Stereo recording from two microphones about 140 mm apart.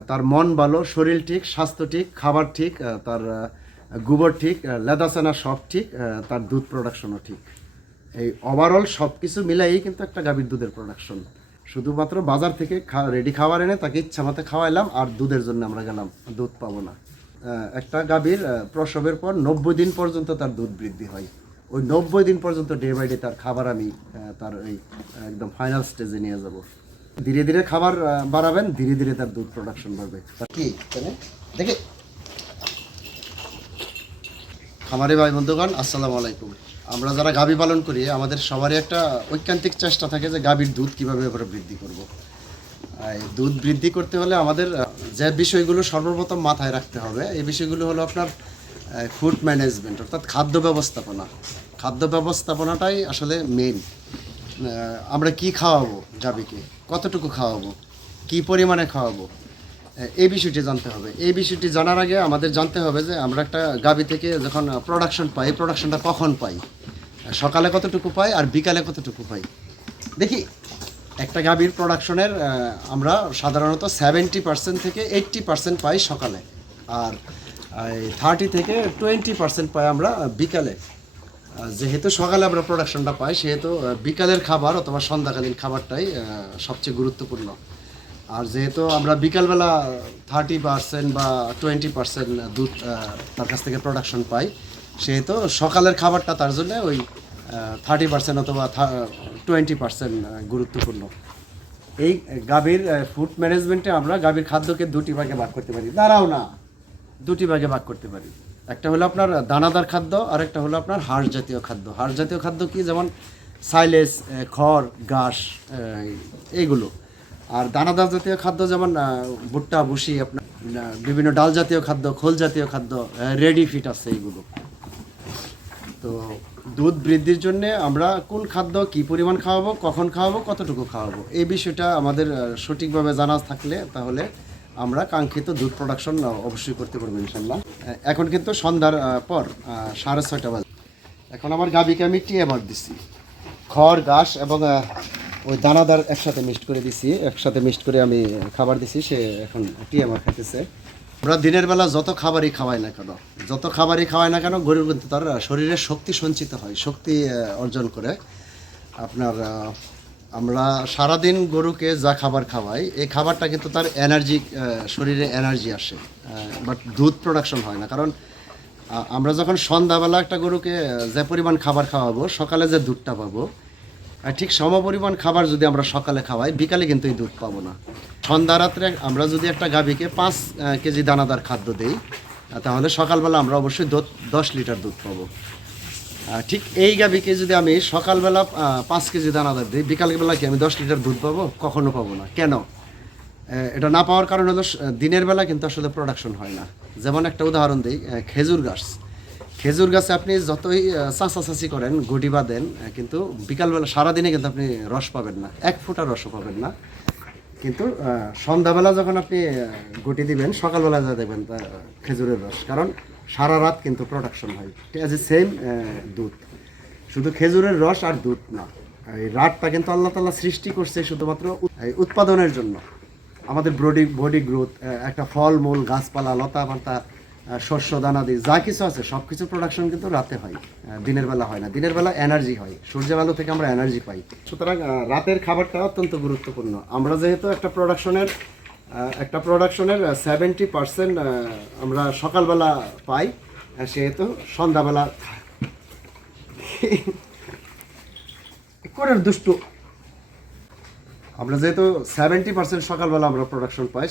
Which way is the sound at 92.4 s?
5° right (ahead or behind).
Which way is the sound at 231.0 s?
25° right (ahead or behind).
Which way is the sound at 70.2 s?
5° right (ahead or behind).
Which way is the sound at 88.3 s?
5° right (ahead or behind).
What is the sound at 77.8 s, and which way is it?
Speech, 5° right (ahead or behind).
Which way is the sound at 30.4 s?
Centre (ahead or behind).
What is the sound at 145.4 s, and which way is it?
Speech, 55° right (ahead or behind).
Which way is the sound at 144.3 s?
30° right (ahead or behind).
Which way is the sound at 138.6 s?
5° right (ahead or behind).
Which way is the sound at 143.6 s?
10° right (ahead or behind).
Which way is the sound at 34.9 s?
5° left (ahead or behind).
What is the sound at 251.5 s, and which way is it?
Speech, 20° right (ahead or behind).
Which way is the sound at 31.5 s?
45° left (ahead or behind).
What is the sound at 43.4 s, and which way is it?
A man's voice, 10° left (ahead or behind).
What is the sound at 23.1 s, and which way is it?
A man's voice, centre (ahead or behind).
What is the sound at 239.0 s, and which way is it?
A man's voice, 10° right (ahead or behind).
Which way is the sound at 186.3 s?
5° right (ahead or behind).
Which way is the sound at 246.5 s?
15° right (ahead or behind).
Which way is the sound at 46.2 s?
Centre (ahead or behind).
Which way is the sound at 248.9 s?
15° right (ahead or behind).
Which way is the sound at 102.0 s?
15° right (ahead or behind).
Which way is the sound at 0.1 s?
5° right (ahead or behind).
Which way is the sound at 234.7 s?
10° right (ahead or behind).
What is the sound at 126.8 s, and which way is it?
Speech, 5° right (ahead or behind).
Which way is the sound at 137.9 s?
5° right (ahead or behind).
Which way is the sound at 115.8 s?
5° right (ahead or behind).